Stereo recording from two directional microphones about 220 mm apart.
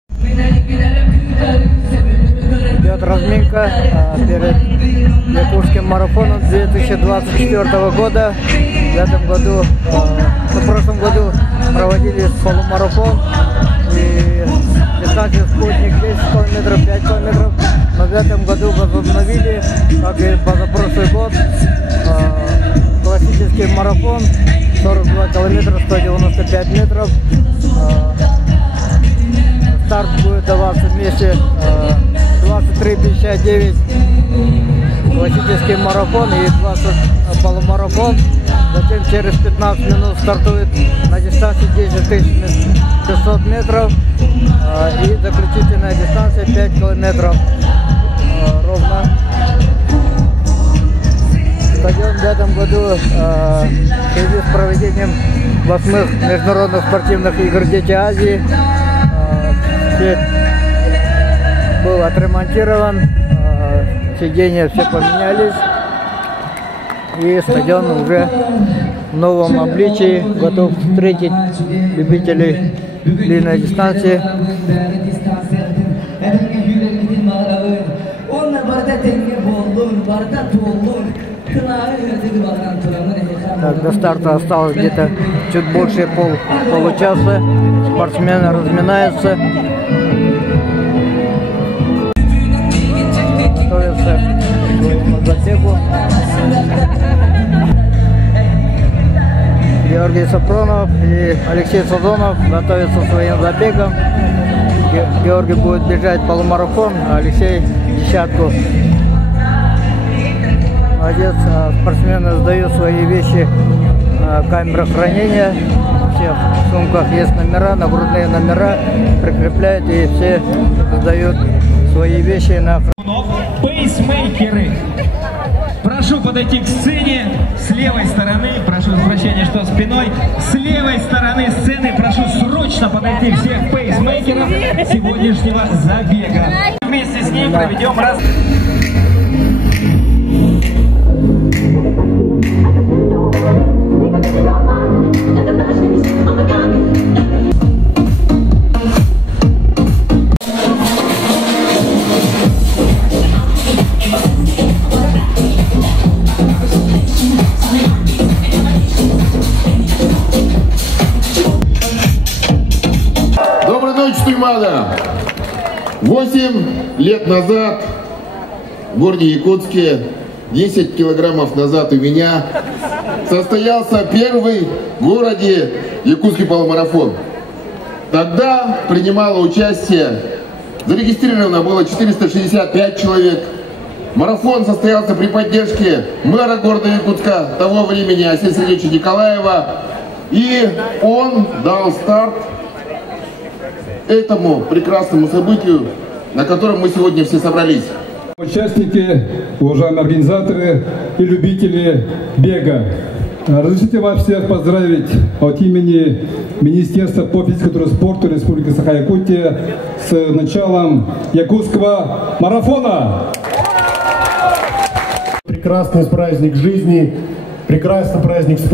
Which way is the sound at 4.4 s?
5° left (ahead or behind).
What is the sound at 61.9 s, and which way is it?
Speech, 5° right (ahead or behind).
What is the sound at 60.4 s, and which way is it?
Music, 45° left (ahead or behind).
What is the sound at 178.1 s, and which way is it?
A man's voice, 5° right (ahead or behind).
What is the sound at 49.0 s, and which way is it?
Music, 30° left (ahead or behind).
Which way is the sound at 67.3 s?
10° right (ahead or behind).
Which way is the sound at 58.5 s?
45° left (ahead or behind).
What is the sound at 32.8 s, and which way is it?
Speech, 5° left (ahead or behind).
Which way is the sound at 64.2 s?
5° right (ahead or behind).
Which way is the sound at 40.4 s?
30° left (ahead or behind).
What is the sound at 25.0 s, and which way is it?
Music, 45° left (ahead or behind).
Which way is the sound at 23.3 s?
50° left (ahead or behind).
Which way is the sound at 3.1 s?
5° right (ahead or behind).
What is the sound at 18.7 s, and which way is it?
Speech, 30° left (ahead or behind).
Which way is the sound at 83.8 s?
5° left (ahead or behind).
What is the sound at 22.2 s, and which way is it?
Music, 45° left (ahead or behind).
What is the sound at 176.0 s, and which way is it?
A man's voice, centre (ahead or behind).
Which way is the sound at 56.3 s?
Centre (ahead or behind).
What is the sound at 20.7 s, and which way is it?
Speech, 45° left (ahead or behind).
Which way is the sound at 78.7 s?
35° left (ahead or behind).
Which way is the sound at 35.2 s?
25° left (ahead or behind).